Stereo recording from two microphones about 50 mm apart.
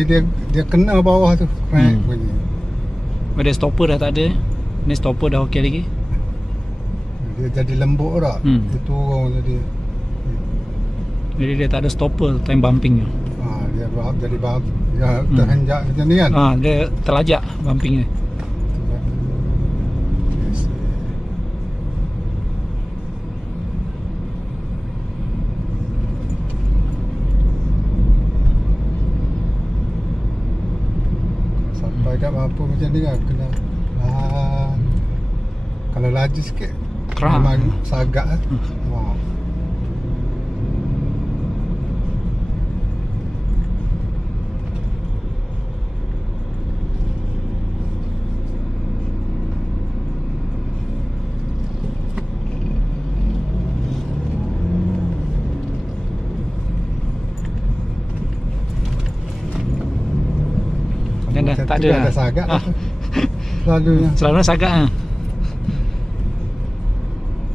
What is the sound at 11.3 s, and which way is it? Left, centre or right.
A man's voice, centre.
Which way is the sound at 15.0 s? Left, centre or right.
Centre.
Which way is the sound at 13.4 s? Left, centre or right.
Centre.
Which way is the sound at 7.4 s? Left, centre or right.
Centre.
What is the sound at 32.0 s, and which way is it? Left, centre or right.
Speech, centre.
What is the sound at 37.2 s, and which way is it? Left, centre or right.
A man's voice, centre.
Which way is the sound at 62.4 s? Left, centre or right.
Centre.